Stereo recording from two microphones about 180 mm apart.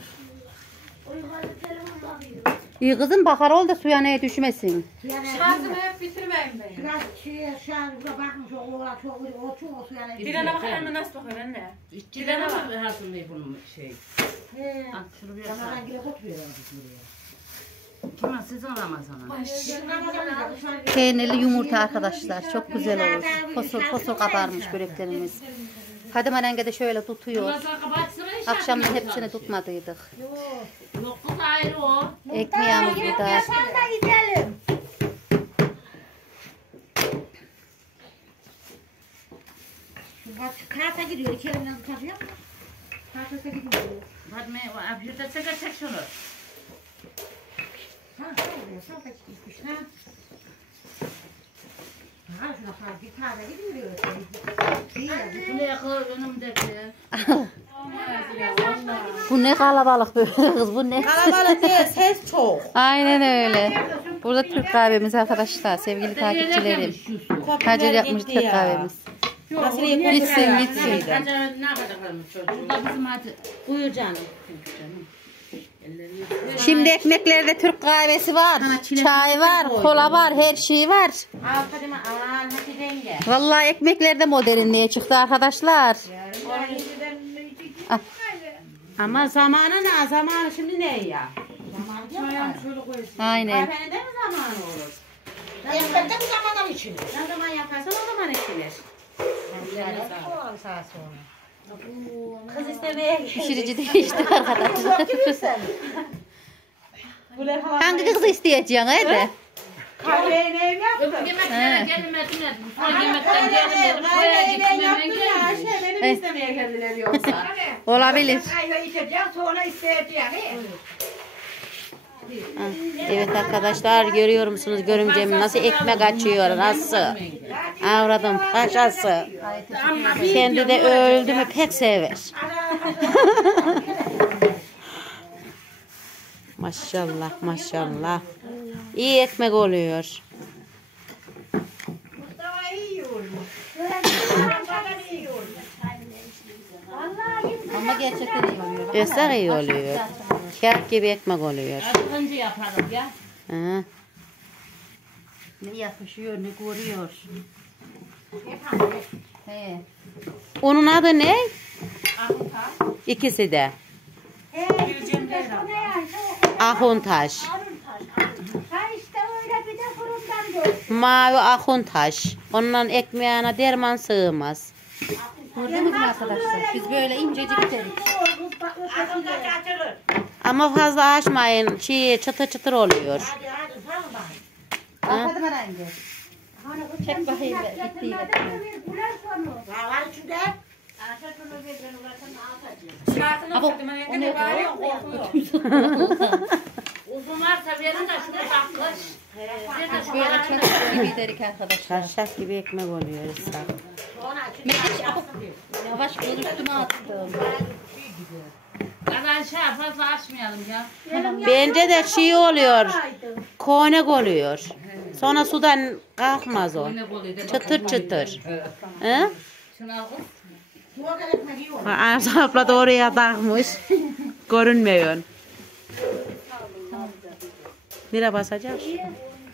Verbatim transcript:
İyi kızım bakar ol da suyanaya düşmesin. Şarjımı hep bitirmeyeyim ben. Biraz şeye şarjıma bakmış o çok o çok suyanaya. Dilene bakar anne nasıl bakıyor anne? Dilene bak hazırlayıp bunun şey. He. Sana gire koyuyor Kime siz alamazsınız? Peynirli yumurta arkadaşlar çok güzel olur. Fosur fosur kabarmış böreklerimiz. Hadi marenge de şöyle tutuyor. Akşamdan hepsini tutmadıydık. Yok kız ayrı o. Ekmeğimiz burada. Karta gidiyor. İki elimden tutacağım. Karta gidiyor. Hadi me, abjurda çek çek şunu. Ha, oluyor. Salta gitmiş ha. Ha, şuna fark bir karta gidiyor. Bu ne kalabalık böyle kız bu ne? Kalabalık değil ses çok. Aynen öyle. Burada Türk kahvemiz arkadaşlar sevgili takipçilerim. Hacer yapmış Türk kahvemiz. Gitsin gitsin. Burada bizim hadi. Buyur canım. Şimdi ekmeklerde Türk kahvesi var, çay var, kola var, her şey var. Vallahi ekmeklerde modernliğe çıktı arkadaşlar. Ama zamanı ne? Zamanı şimdi ne ya? Aynen. Kahvede mi zamanı olur? Ekmekte mi zamanın için? Ne zaman yaparsan o zaman ekilir. Kız istemeye pişirici değişti arkadaşlar. Hangi kızı isteyeceksin hadi? Kahveyi ne yaptın? Yemeklere gelmedim. Yemekten gelmedim. Kahveyi ne yaptın ya? Ayşe benim istemeye geldiler yoksa. Olabilir. Kahveyi içeceğim sonra isteyeceğim. Evet arkadaşlar görüyor musunuz görümcemi nasıl ekmek açıyor nasıl avradım paşası kendi de öldü mü pek sever. Maşallah maşallah iyi ekmek oluyor. Ama gerçekten iyi oluyor. Esra iyi oluyor. Kağıt gibi ekmek oluyor. Önce yapalım ya. Ha. Ne yapışıyor, ne koruyor. He. Onun adı ne? Ahuntaş. İkisi de. He. Ahuntaş. Ha işte öyle bir de fırından gördüm. Mavi ahuntaş. Ondan ekmeğine derman sığmaz. Gördünüz mü arkadaşlar? Biz böyle incecik dedik. Ama fazla açmayın. Şey, çıtır çıtır oluyor. Hadi hadi sana bakayım. Hadi bana indir. Çek bakayım. Gittiğiyle. Var içinde. Ama o ne var? Uzun varsa verin de şunu bakmış. Böyle çarşaf gibi dedik arkadaşlar. Çarşaf gibi ekmek oluyor. Yavaş konuştum attım. Arkadaşlar fazla açmayalım ya. Bence de şey oluyor. Konek oluyor. Sonra sudan kalkmaz o. Çıtır çıtır. He? Ayşe abla da oraya takmış. Görünmüyor. Nereye basacak?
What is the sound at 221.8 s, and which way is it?
A woman's voice, centre (ahead or behind).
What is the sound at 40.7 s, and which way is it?
Speech, 70° left (ahead or behind).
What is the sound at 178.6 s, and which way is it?
Speech, 20° left (ahead or behind).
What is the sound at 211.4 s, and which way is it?
A woman's voice, centre (ahead or behind).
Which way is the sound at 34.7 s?
60° left (ahead or behind).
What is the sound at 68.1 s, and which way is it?
A woman's voice, 5° left (ahead or behind).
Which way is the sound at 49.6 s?
30° right (ahead or behind).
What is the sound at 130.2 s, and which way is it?
A woman's voice, centre (ahead or behind).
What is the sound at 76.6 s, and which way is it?
Speech, 10° left (ahead or behind).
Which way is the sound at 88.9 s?
45° left (ahead or behind).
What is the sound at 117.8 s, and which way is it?
Speech, 10° left (ahead or behind).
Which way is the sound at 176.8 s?
40° right (ahead or behind).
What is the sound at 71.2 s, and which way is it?
Speech, 75° left (ahead or behind).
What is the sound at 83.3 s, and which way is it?
Speech, 10° left (ahead or behind).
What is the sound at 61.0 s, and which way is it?
A child's voice, 50° left (ahead or behind).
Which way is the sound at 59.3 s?
5° left (ahead or behind).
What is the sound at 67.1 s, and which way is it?
A woman's voice, 15° left (ahead or behind).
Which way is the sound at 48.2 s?
65° right (ahead or behind).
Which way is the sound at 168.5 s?
45° left (ahead or behind).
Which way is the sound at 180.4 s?
5° right (ahead or behind).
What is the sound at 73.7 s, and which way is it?
Speech, 75° left (ahead or behind).